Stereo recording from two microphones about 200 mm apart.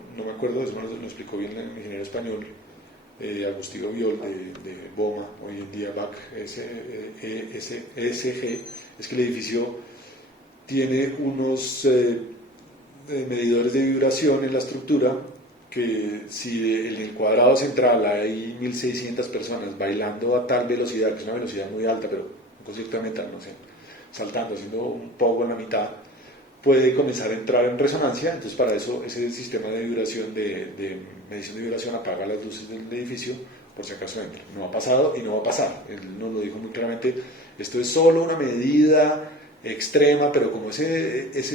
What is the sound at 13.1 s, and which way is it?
Speech, 50° left (ahead or behind).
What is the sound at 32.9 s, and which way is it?
A man's voice, 50° left (ahead or behind).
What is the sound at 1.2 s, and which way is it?
A man's voice, 55° left (ahead or behind).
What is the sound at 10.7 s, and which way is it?
Speech, 50° left (ahead or behind).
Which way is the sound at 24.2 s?
50° left (ahead or behind).